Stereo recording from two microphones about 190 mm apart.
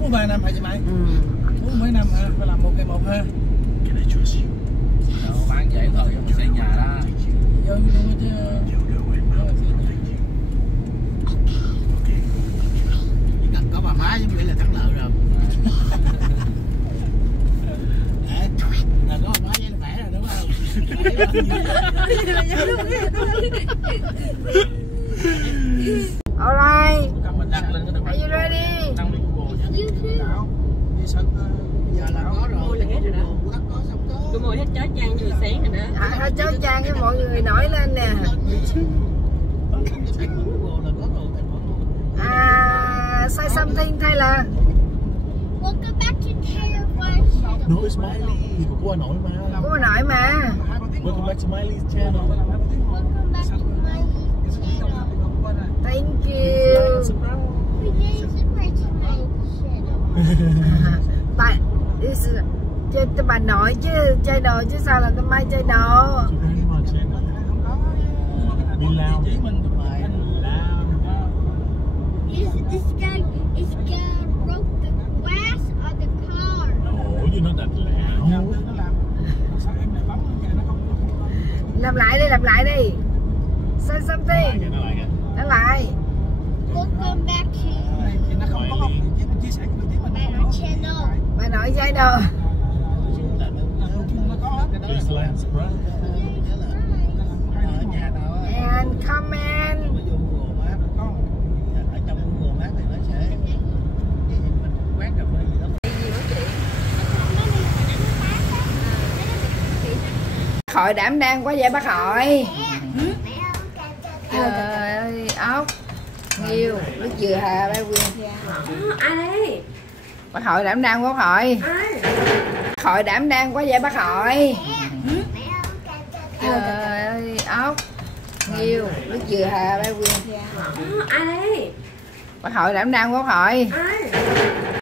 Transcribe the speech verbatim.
Bốn vài năm hả chị Mai? Ừ. Bốn mấy năm hả? Phải làm một cây một ha. Đâu, bán vậy thôi, không xây nhà đó. Vô luôn chứ. Chỉ cần có bà má giống nghĩ là thắng lợi rồi. Là có bà má với là khỏe rồi đúng không? Alright. Are you ready? Giờ là có rồi. Tôi ngồi hết chó trang như sáng rồi đó. À, hết chó trang với mọi người nổi lên nè. À, say something Taylor. Welcome back to Taylor Vlog. No, it's Miley. Của cô nổi mà. Của nổi mà. Welcome back to Miley's channel. Welcome back to Miley's channel. Thank you. Tại chơi tôi bà nội chứ chơi đồ chứ sao là tôi mai chơi đồ. This guy is gonna broke the glass of the car. Ủa chứ nó đặt lẹo. Làm lại đi, làm lại đi. Say something. Nói lại. Welcome back to my channel. Bà nội chơi đồ. And comment. Hội đảm đang quá vậy bác hội. Trời ơi, ốc nhiều nước dừa hà ba Quyên. Ai đây? Bác hội đảm đang quá bác hội. Bác hội đảm đang quá vậy bác hội. Trời ơi, ốc nhiều nước dừa hà ba Quyên. Ai đây? Bác hội đảm đang quá bác hội.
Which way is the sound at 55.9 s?
15° right (ahead or behind).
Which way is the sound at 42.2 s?
15° right (ahead or behind).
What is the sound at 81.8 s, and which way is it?
Speech, 15° right (ahead or behind).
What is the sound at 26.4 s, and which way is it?
Meow, 15° right (ahead or behind).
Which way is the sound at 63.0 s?
15° right (ahead or behind).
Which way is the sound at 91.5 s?
15° right (ahead or behind).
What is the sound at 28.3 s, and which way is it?
Vehicle, 15° right (ahead or behind).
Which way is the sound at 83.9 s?
15° right (ahead or behind).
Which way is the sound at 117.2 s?
Centre (ahead or behind).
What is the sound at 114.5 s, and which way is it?
Dishes, centre (ahead or behind).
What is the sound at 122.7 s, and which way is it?
A woman's voice, 5° right (ahead or behind).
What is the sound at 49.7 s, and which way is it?
Speech, 15° right (ahead or behind).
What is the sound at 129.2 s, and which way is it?
A woman's voice, centre (ahead or behind).